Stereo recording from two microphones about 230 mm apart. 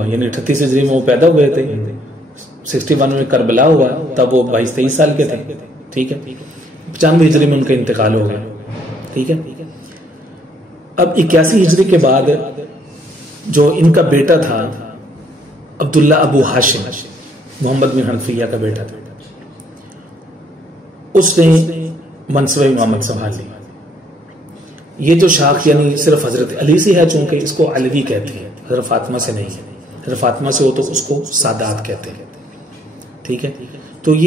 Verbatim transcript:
यानी अठतीस हिजरी में वो पैदा हुए थे, इकसठ में करबला हुआ, तब वो बाईस तेईस साल के थे, ठीक है। पचानवे हिजरी में उनका इंतकाल हो गया, ठीक है। अब इक्यासी हिजरी के बाद जो इनका बेटा था अब्दुल्ला अबू हाशिम, मोहम्मद बिन हनफिया का बेटा था, उसने मनसब इमामत संभाल ली। ये जो शाख यानी सिर्फ हजरत अली से है, चूंकि इसको अलवी कहते हैं, हजरत फातिमा से नहीं है। हजरत फातिमा से हो तो उसको सादात कहते हैं, ठीक है। तो ये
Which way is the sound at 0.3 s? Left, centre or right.
Right.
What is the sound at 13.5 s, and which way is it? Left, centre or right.
A man's voice, right.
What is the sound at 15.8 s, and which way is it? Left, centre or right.
A man's voice, right.